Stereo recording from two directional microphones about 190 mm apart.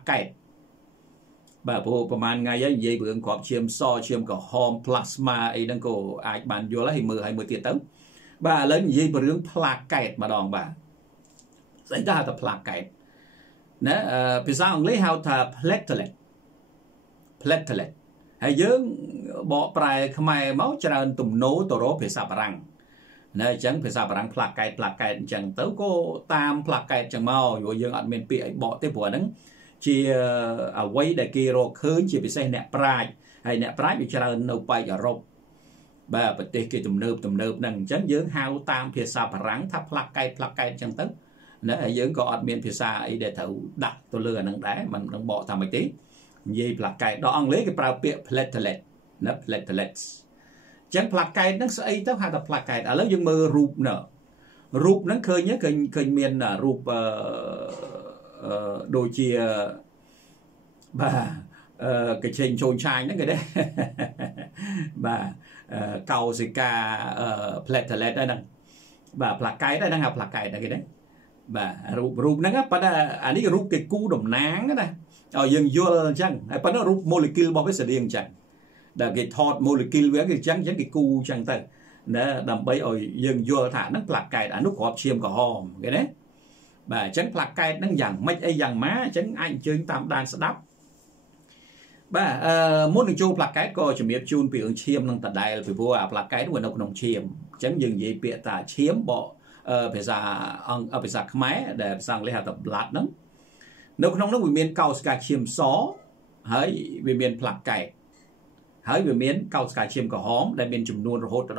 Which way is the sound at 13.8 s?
15° right (ahead or behind).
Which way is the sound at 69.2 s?
15° right (ahead or behind).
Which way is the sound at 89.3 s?
10° right (ahead or behind).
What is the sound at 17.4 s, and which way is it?
Speech, 15° right (ahead or behind).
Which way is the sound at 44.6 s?
15° right (ahead or behind).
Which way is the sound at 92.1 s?
10° right (ahead or behind).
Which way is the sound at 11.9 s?
15° right (ahead or behind).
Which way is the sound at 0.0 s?
15° right (ahead or behind).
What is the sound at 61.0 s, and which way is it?
Speech, 15° right (ahead or behind).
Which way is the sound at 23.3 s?
15° right (ahead or behind).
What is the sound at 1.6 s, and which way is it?
Speech, 15° right (ahead or behind).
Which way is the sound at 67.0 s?
15° right (ahead or behind).